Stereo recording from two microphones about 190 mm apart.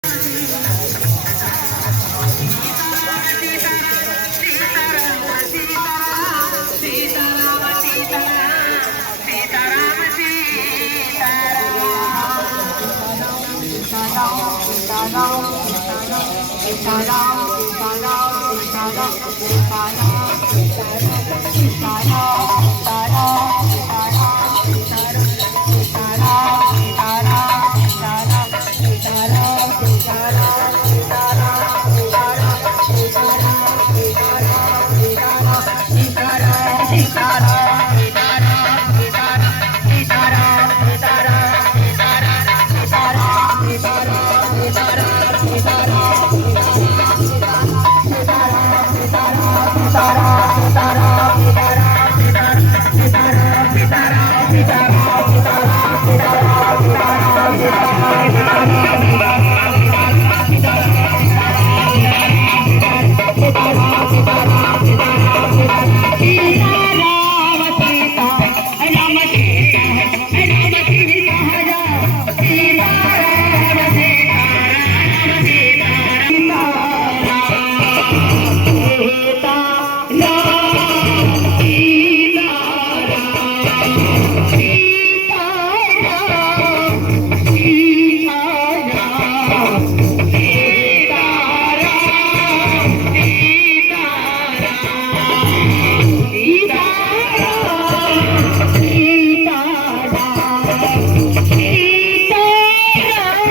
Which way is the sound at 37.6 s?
70° left (ahead or behind).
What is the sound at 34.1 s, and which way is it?
Music, 40° right (ahead or behind).